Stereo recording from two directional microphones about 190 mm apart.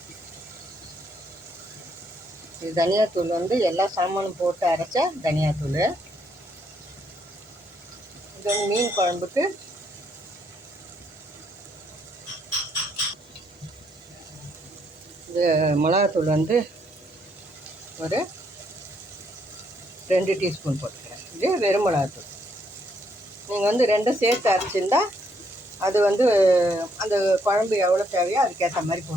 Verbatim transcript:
இது தனியாத்தூள் வந்து எல்லா சாமானும் போட்டு அரைச்ச தனியாத்தூள். இது வந்து மீன் குழம்புக்கு இது மிளகாத்தூள் வந்து ஒரு ரெண்டு டீஸ்பூன் போட்டுக்கிறேன். இது வெறும் மிளகாத்தூள். நீங்கள் வந்து ரெண்டும் சேர்த்து அரைச்சிருந்தால் அது வந்து அந்த குழம்பு எவ்வளோ தேவையோ அதுக்கேற்ற மாதிரி போட்டு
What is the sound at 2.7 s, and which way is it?
Speech, 15° right (ahead or behind).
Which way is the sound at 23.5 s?
10° right (ahead or behind).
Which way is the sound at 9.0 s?
15° right (ahead or behind).